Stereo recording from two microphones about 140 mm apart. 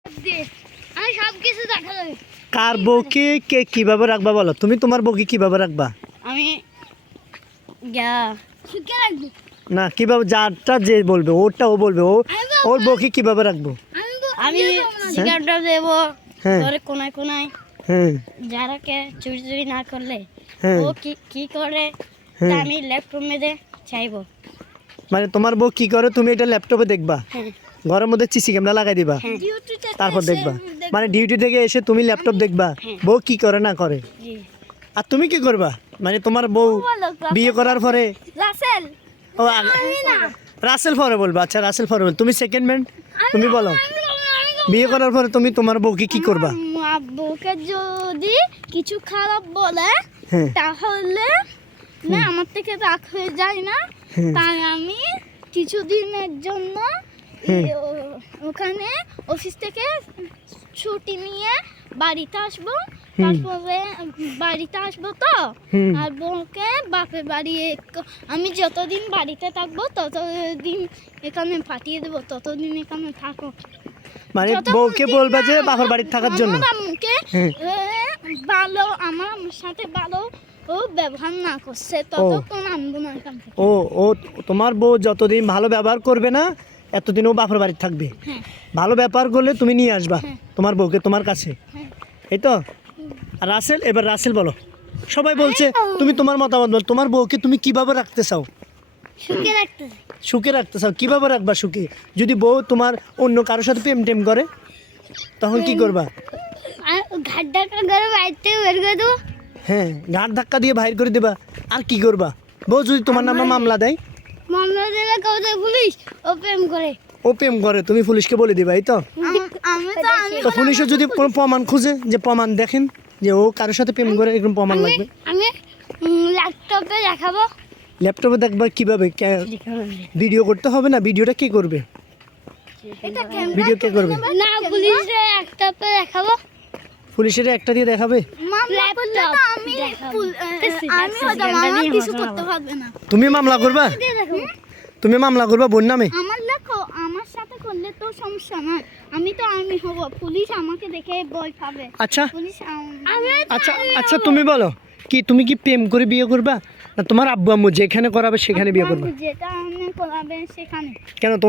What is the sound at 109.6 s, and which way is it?
Speech, 35° left (ahead or behind).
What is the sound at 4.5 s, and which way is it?
Speech, 25° left (ahead or behind).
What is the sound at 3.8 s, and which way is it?
Speech, 15° left (ahead or behind).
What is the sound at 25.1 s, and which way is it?
Speech, 30° left (ahead or behind).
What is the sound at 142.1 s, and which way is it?
Speech, 15° left (ahead or behind).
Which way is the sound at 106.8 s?
35° right (ahead or behind).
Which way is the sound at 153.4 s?
60° right (ahead or behind).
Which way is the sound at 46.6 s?
25° right (ahead or behind).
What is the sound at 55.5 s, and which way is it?
Speech, 30° right (ahead or behind).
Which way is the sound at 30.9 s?
20° left (ahead or behind).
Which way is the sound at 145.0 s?
20° right (ahead or behind).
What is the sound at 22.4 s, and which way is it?
Speech, 25° left (ahead or behind).